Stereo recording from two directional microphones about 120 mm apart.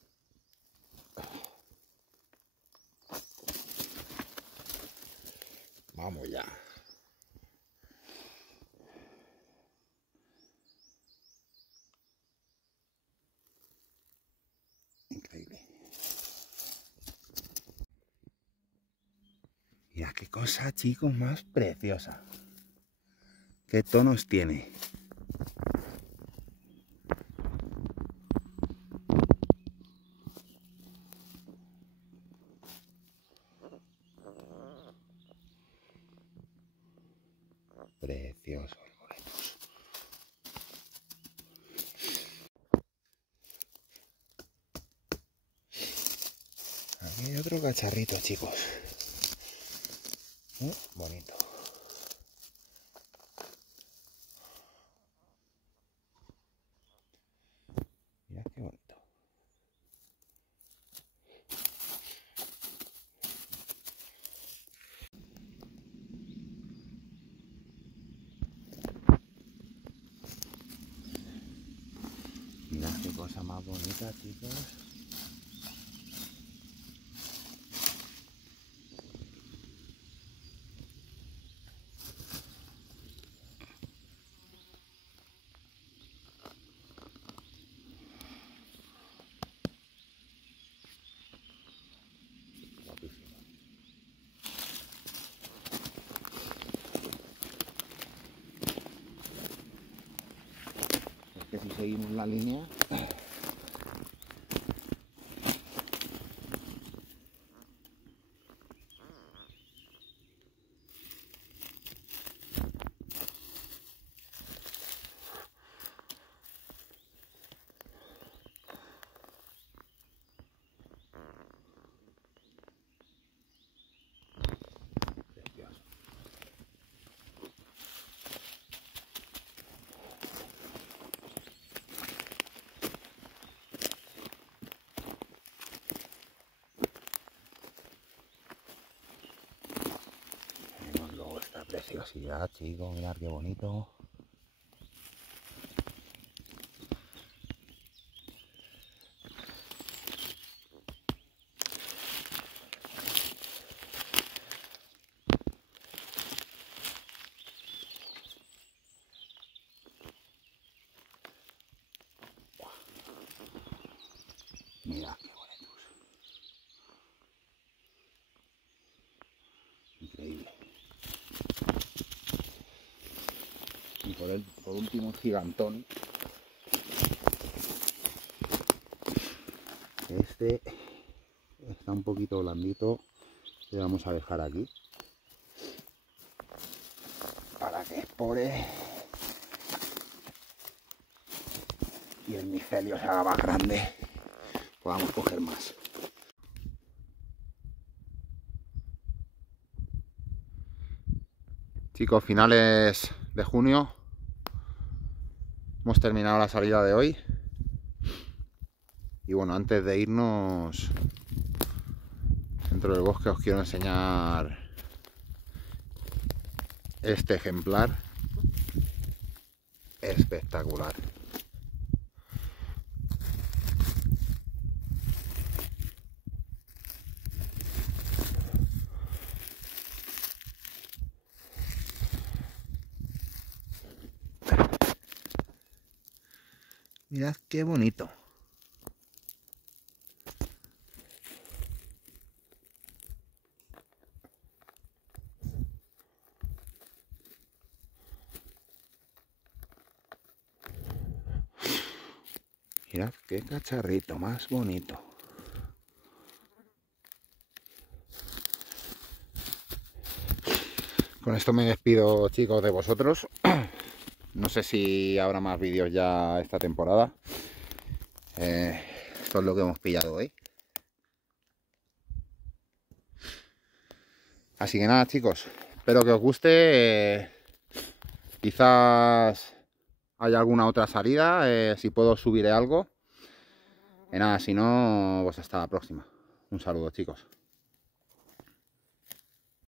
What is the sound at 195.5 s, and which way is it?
Speech, 30° right (ahead or behind).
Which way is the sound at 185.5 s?
30° right (ahead or behind).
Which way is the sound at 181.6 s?
55° right (ahead or behind).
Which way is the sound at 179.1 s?
10° right (ahead or behind).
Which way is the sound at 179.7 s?
30° right (ahead or behind).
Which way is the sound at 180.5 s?
45° right (ahead or behind).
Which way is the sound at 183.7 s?
60° right (ahead or behind).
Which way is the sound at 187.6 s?
20° right (ahead or behind).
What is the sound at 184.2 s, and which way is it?
Speech, 40° right (ahead or behind).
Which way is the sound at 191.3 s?
20° right (ahead or behind).